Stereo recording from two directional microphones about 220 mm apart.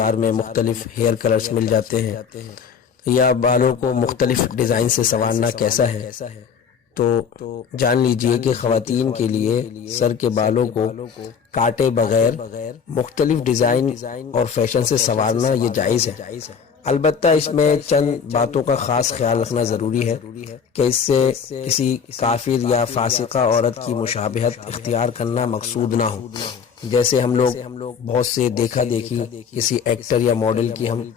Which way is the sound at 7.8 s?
45° left (ahead or behind).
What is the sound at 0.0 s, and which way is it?
A man's voice, 40° left (ahead or behind).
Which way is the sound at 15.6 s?
35° left (ahead or behind).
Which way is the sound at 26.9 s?
25° left (ahead or behind).